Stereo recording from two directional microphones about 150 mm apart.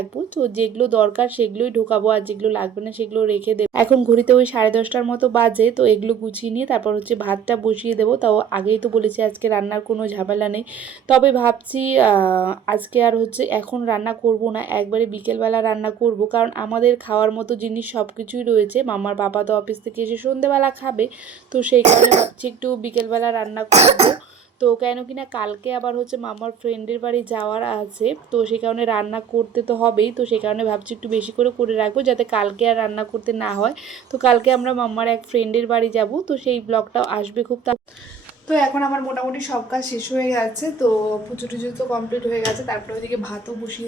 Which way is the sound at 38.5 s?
10° left (ahead or behind).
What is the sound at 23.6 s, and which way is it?
Cough, 45° right (ahead or behind).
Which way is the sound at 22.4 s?
10° right (ahead or behind).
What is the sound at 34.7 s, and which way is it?
Speech, 5° right (ahead or behind).